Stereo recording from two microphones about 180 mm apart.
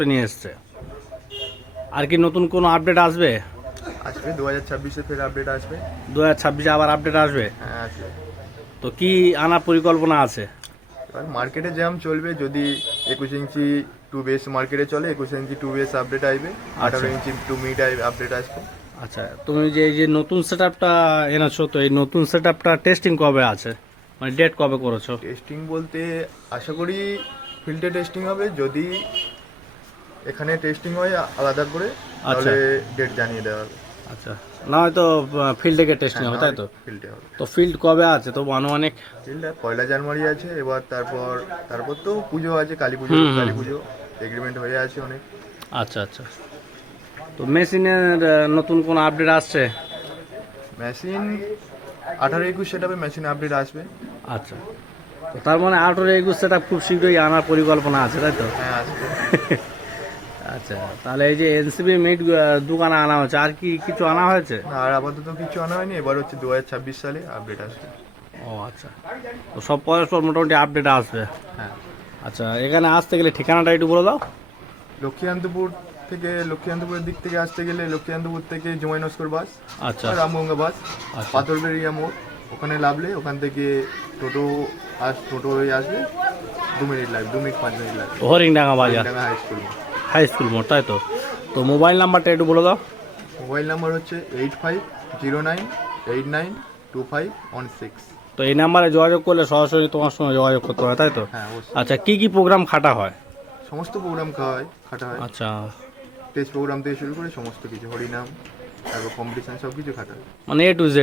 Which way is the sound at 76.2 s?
20° left (ahead or behind).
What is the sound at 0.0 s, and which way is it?
Speech, 10° left (ahead or behind).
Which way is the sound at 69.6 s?
10° right (ahead or behind).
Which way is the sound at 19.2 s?
20° left (ahead or behind).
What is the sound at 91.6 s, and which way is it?
Speech, 20° left (ahead or behind).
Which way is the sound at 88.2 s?
10° left (ahead or behind).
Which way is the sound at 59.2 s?
15° right (ahead or behind).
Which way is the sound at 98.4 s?
10° left (ahead or behind).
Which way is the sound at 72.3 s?
25° left (ahead or behind).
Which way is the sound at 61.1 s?
20° right (ahead or behind).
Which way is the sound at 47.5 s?
15° right (ahead or behind).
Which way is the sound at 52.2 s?
5° right (ahead or behind).